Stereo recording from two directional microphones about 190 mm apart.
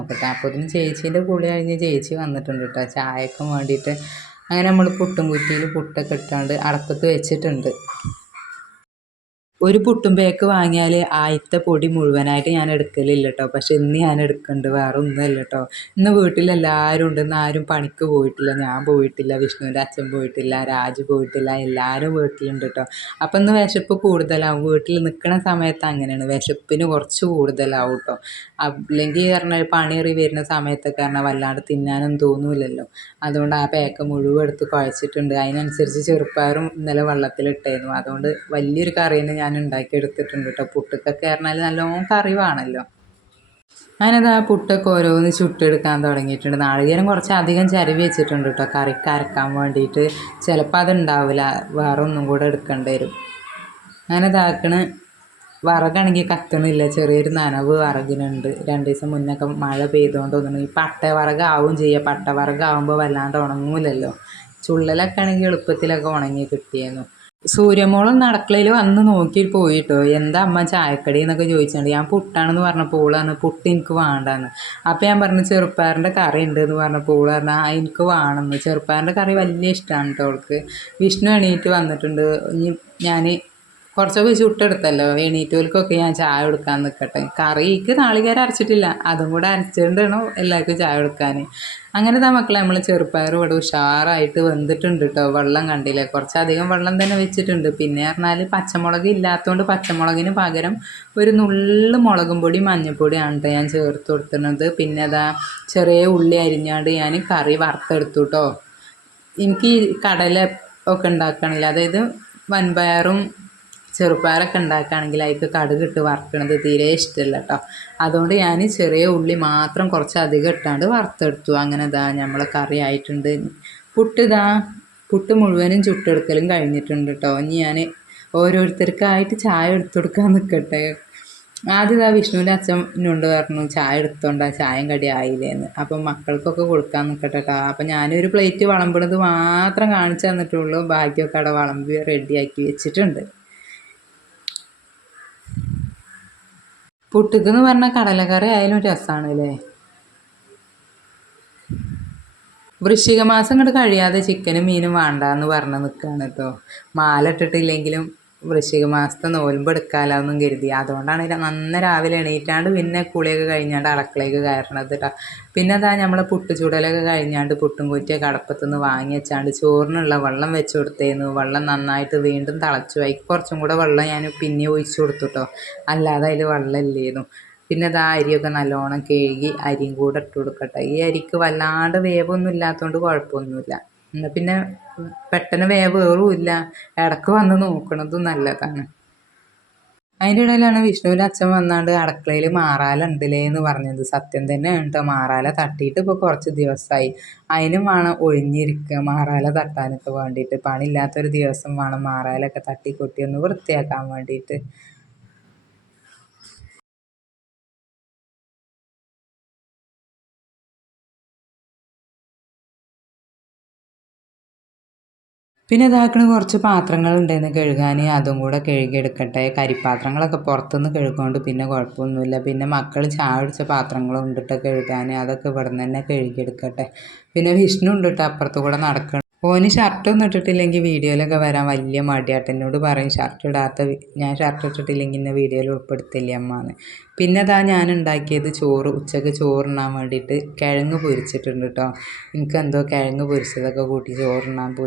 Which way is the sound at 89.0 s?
30° right (ahead or behind).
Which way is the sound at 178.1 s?
15° right (ahead or behind).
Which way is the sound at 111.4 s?
25° right (ahead or behind).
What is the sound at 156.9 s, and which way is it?
Speech, 20° right (ahead or behind).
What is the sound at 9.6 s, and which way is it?
Speech, 30° right (ahead or behind).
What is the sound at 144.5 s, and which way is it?
Clicking, 30° right (ahead or behind).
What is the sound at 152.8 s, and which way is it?
Speech, 25° right (ahead or behind).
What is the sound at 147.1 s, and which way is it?
Speech, 25° right (ahead or behind).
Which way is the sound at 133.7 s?
25° right (ahead or behind).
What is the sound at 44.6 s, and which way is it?
Speech, 20° right (ahead or behind).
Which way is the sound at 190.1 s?
25° right (ahead or behind).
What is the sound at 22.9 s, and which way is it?
Speech, 30° right (ahead or behind).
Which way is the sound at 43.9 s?
25° right (ahead or behind).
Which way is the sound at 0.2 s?
20° right (ahead or behind).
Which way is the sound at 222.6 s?
25° right (ahead or behind).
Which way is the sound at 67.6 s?
30° right (ahead or behind).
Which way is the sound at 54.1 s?
25° right (ahead or behind).